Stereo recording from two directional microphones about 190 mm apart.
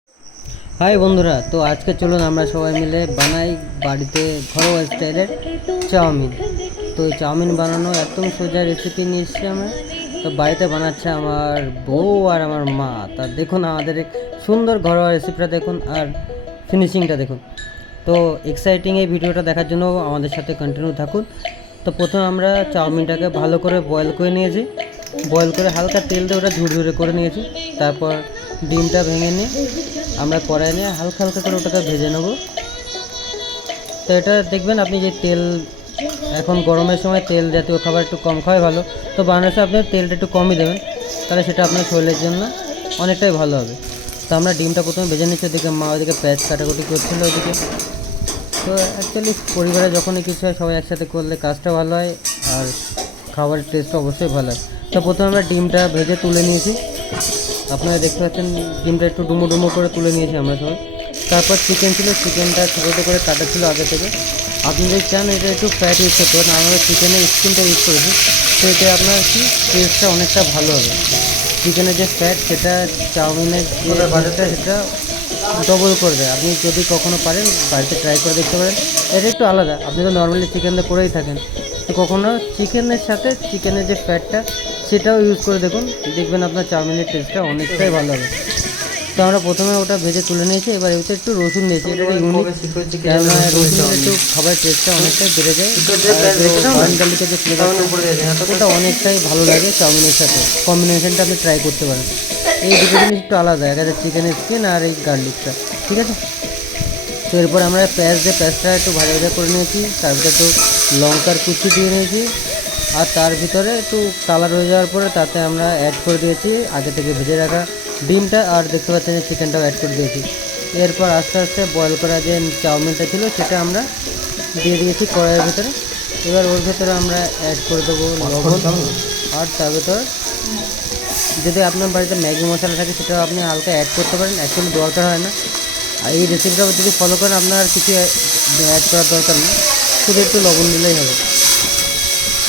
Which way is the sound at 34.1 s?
25° left (ahead or behind).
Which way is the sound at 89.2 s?
20° left (ahead or behind).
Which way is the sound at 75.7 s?
15° left (ahead or behind).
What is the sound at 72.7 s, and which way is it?
Frying, 15° left (ahead or behind).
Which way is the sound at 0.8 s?
35° left (ahead or behind).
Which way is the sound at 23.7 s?
25° left (ahead or behind).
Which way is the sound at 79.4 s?
20° left (ahead or behind).